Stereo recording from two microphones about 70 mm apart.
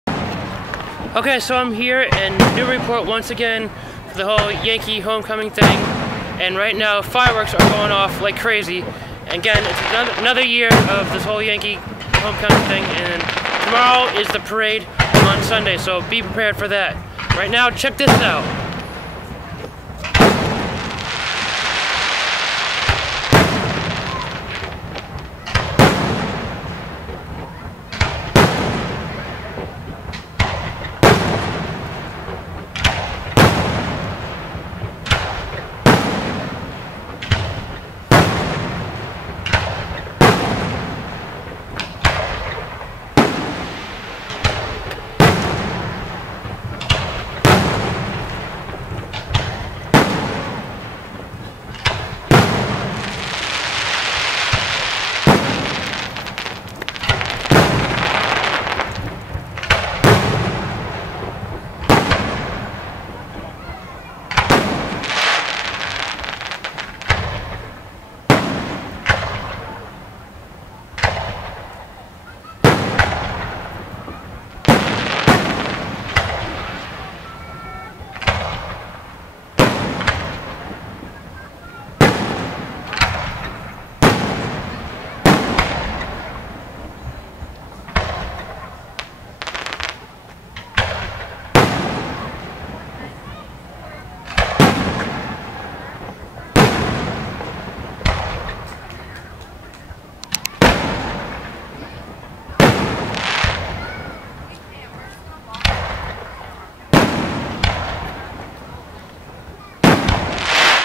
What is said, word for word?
Okay, so I'm here in Newburyport once again for the whole Yankee homecoming thing, and right now fireworks are going off like crazy. Again, it's another, another year of this whole Yankee homecoming thing, and tomorrow is the parade on Sunday, so be prepared for that. Right now, check this out.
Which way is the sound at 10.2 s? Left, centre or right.
Centre.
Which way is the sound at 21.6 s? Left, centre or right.
Centre.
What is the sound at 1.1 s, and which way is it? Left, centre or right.
Speech, centre.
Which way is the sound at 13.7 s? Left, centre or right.
Centre.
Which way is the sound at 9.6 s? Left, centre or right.
Centre.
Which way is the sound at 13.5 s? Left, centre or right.
Centre.